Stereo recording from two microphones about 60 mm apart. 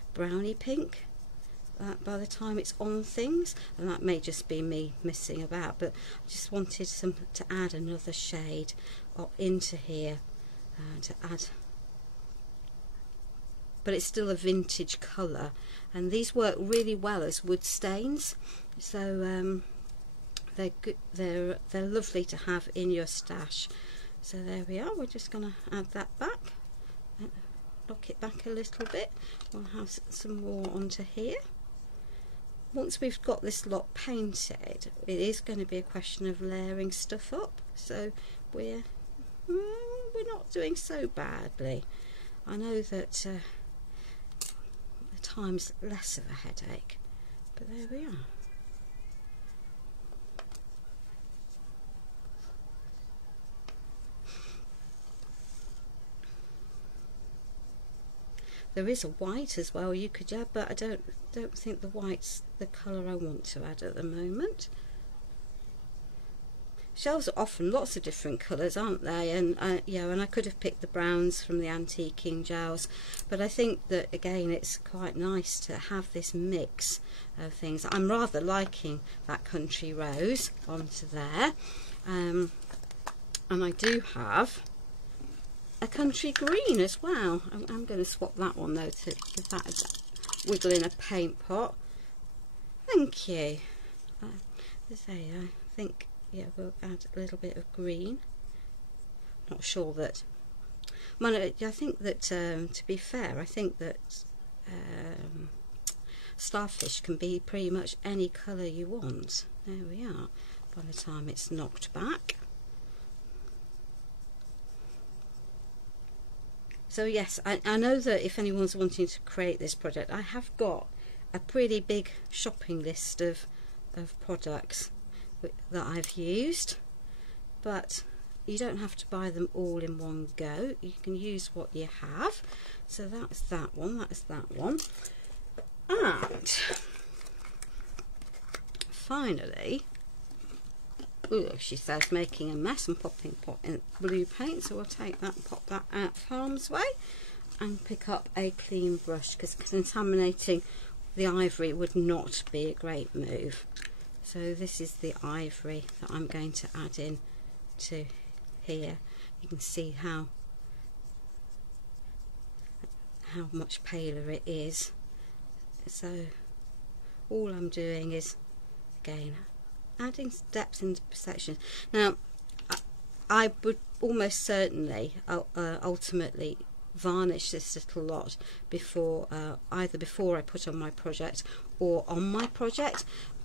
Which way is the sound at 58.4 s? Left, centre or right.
Centre.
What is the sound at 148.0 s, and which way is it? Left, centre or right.
Speech, left.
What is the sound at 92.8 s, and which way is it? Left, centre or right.
Speech, centre.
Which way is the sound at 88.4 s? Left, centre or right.
Centre.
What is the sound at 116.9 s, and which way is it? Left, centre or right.
Speech, centre.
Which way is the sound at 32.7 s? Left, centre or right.
Centre.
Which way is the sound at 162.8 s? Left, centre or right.
Centre.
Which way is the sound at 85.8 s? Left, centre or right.
Centre.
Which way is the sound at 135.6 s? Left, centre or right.
Left.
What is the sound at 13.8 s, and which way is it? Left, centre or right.
Speech, centre.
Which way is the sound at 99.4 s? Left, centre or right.
Centre.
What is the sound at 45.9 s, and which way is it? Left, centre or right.
Speech, centre.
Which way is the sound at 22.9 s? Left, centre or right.
Centre.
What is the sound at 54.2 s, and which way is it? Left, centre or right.
Snort, centre.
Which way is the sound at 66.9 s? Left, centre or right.
Centre.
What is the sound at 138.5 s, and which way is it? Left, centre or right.
Scissors, centre.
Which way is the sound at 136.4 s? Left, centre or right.
Centre.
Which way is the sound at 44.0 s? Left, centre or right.
Centre.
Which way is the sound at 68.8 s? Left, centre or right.
Centre.